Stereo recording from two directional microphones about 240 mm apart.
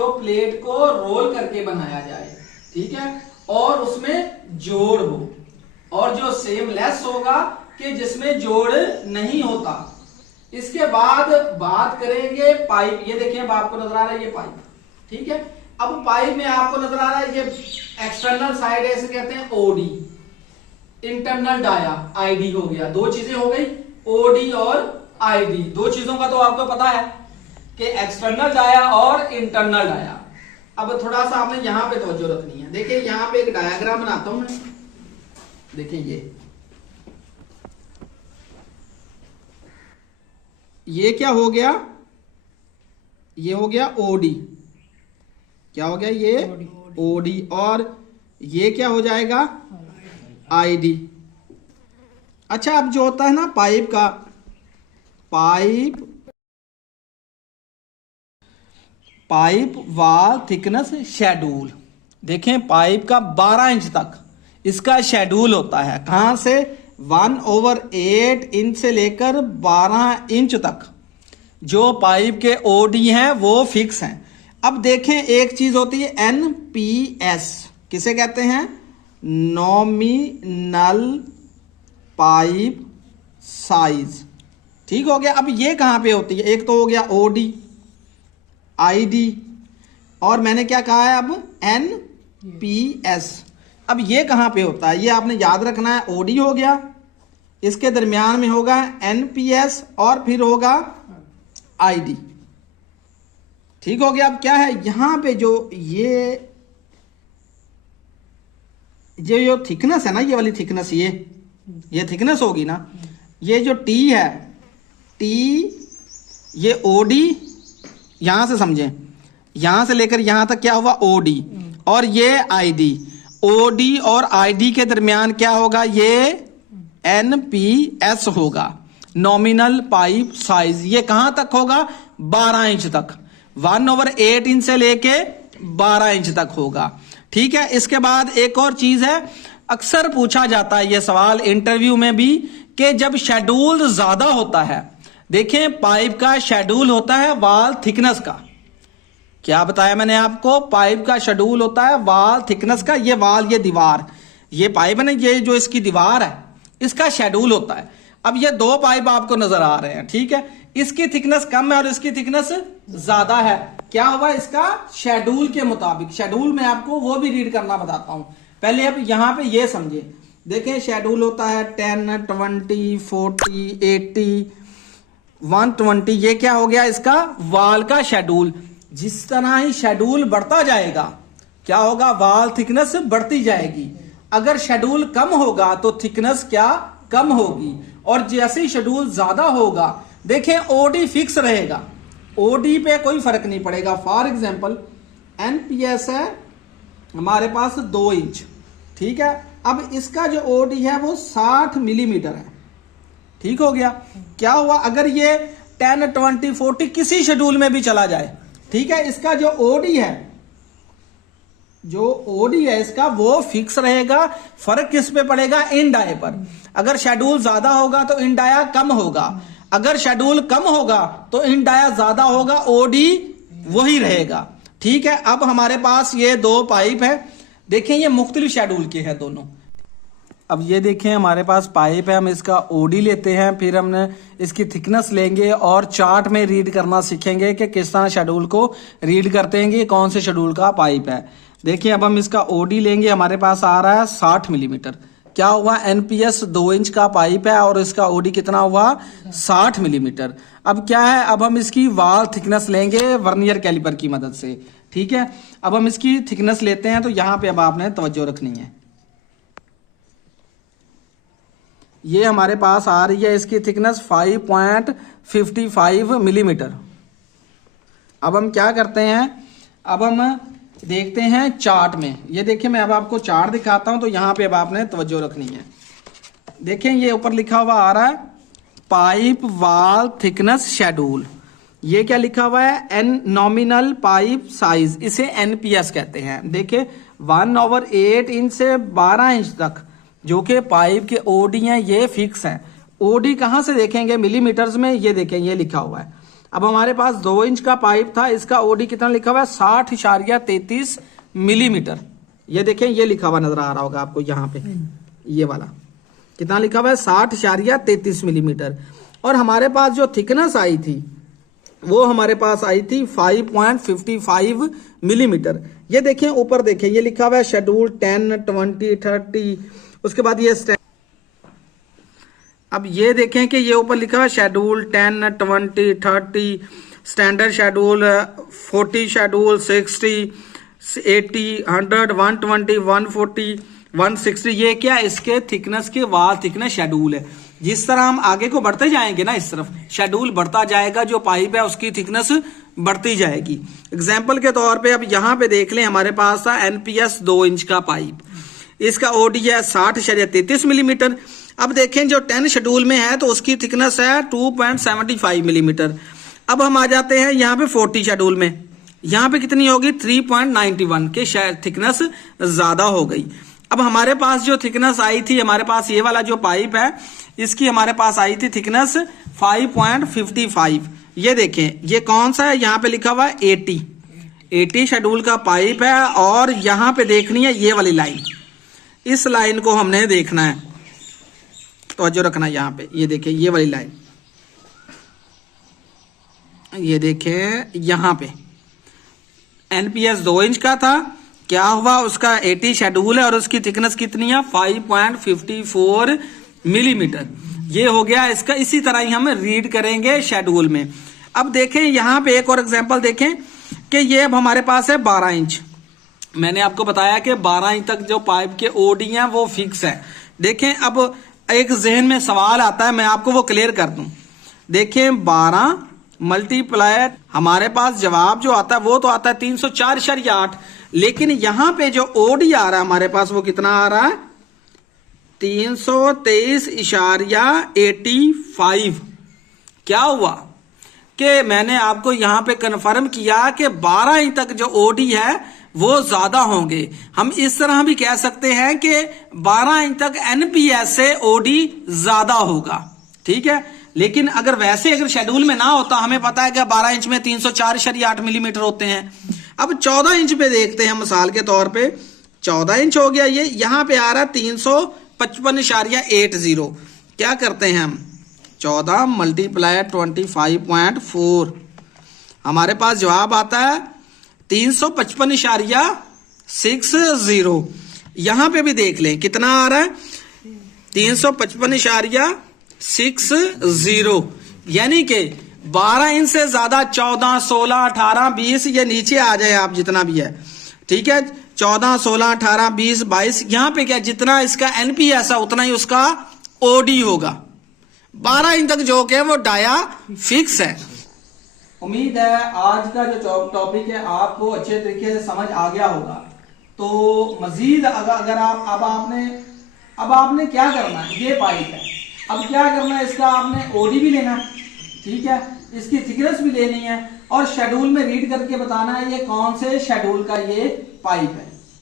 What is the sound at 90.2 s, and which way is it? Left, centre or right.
Speech, left.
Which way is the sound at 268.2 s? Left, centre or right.
Left.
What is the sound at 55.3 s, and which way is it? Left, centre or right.
Speech, left.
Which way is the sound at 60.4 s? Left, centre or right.
Left.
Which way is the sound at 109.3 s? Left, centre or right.
Left.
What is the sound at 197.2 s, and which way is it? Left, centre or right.
A man's voice, left.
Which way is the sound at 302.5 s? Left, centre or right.
Left.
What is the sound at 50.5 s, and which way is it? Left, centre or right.
A man's voice, left.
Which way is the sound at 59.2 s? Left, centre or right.
Left.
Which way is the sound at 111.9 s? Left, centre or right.
Left.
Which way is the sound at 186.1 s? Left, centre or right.
Left.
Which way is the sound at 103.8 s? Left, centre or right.
Left.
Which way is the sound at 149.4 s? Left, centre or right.
Left.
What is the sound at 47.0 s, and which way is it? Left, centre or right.
Speech, left.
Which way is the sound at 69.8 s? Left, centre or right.
Left.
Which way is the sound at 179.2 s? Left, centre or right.
Left.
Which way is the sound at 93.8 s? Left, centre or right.
Left.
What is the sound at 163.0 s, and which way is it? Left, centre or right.
A man's voice, left.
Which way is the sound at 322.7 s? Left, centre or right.
Centre.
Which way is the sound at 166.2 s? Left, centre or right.
Left.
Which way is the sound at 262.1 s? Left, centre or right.
Left.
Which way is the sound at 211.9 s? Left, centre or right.
Left.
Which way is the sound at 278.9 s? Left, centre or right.
Left.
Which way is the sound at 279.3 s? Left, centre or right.
Left.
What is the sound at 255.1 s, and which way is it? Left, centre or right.
A man's voice, left.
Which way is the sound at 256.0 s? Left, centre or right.
Left.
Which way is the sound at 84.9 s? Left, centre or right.
Left.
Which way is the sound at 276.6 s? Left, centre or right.
Left.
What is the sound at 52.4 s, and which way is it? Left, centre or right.
Speech, left.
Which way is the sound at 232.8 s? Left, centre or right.
Left.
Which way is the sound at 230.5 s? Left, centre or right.
Left.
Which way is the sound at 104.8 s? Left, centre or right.
Left.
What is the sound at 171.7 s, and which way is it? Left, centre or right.
A woman's voice, left.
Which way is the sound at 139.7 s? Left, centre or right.
Left.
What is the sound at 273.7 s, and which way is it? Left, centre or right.
Speech, left.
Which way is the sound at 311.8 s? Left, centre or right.
Left.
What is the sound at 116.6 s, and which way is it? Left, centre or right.
Speech, left.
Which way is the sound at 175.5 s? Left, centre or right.
Left.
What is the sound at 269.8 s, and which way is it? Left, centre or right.
Speech, left.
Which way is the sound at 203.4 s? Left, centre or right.
Left.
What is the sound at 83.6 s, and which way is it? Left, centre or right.
Speech, left.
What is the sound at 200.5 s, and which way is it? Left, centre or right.
A man's voice, left.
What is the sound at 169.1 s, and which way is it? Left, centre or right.
A woman's voice, left.